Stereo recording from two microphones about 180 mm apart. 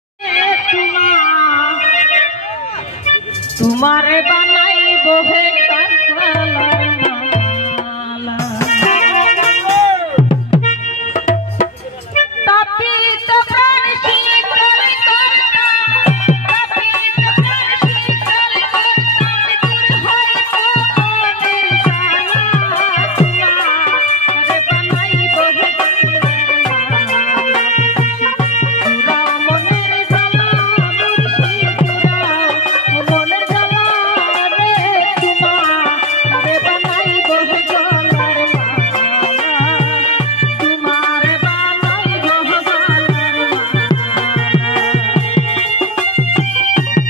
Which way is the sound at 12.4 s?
25° left (ahead or behind).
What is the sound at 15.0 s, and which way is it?
Music, 20° left (ahead or behind).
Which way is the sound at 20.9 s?
40° left (ahead or behind).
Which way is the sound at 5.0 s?
45° left (ahead or behind).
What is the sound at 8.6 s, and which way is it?
Music, 40° left (ahead or behind).